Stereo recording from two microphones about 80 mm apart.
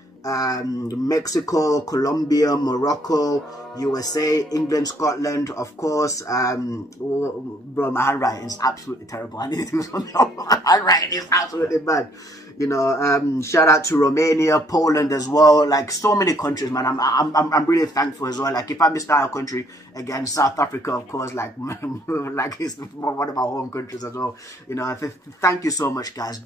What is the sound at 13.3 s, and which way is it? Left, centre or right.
Speech, left.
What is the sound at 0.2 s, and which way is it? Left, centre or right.
Speech, left.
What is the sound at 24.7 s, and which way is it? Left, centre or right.
Speech, left.